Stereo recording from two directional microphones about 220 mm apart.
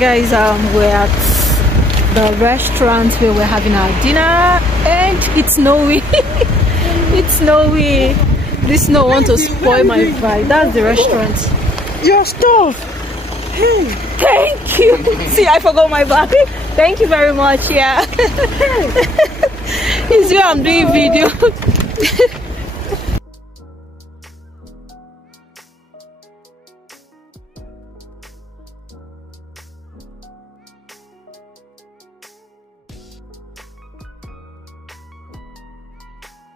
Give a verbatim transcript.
Guys, um we're at the restaurant where we're having our dinner and it's snowy. It's snowy. This snow wants to spoil my vibe. That's the restaurant. Your stuff. Hey, thank you. See, I forgot my bag. Thank you very much. Yeah. It's you. I'm doing video.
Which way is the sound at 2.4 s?
10° right (ahead or behind).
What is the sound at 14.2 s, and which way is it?
Speech, 10° right (ahead or behind).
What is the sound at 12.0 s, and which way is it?
Speech, 45° left (ahead or behind).